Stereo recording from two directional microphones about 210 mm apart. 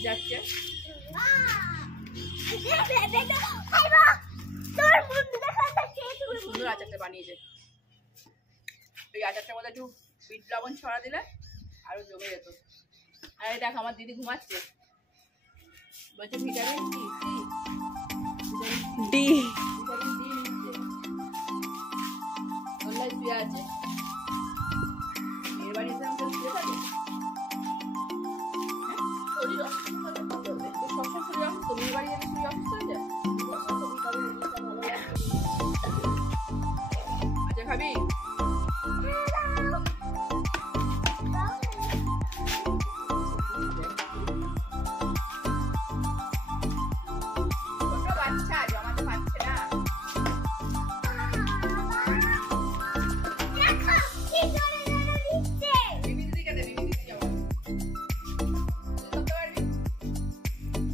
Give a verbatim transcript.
যাচ্ছে। সুন্দর আচারটা বানিয়েছে। এই আচারটার মধ্যে একটু বিট লবণ ছড়া দিলে আরো জমে যেত। আর এই দেখ আমার দিদি ঘুমাচ্ছে, বলছে ভিটামিন ডি শুয়ে আছে। এর বাড়ি এসে আমাকে শুয়ে থাকে, শরীর অসুস্থ হলে ভালো হবে। সবসময় শরীর অসুস্থ, মেয়ের বাড়ি গেলে শরীর অসুস্থ হয়ে যায়। আচ্ছা খাবি?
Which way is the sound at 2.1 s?
50° left (ahead or behind).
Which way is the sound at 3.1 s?
25° left (ahead or behind).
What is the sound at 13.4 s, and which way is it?
A woman's voice, 5° left (ahead or behind).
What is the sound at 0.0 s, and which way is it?
Speech, 50° left (ahead or behind).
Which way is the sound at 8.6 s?
5° right (ahead or behind).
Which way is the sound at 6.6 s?
5° right (ahead or behind).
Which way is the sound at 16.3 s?
Centre (ahead or behind).